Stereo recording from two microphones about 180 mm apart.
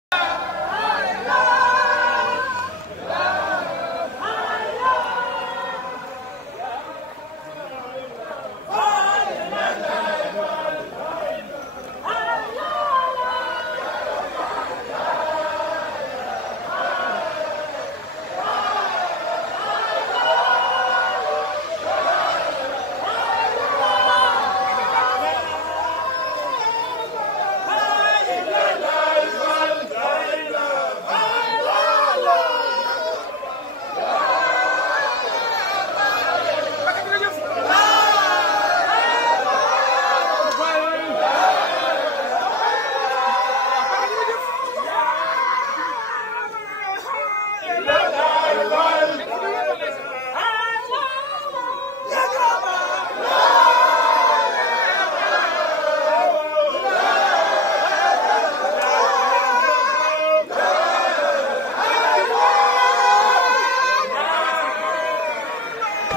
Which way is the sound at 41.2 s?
10° left (ahead or behind).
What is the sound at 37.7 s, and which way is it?
Crowd, 20° left (ahead or behind).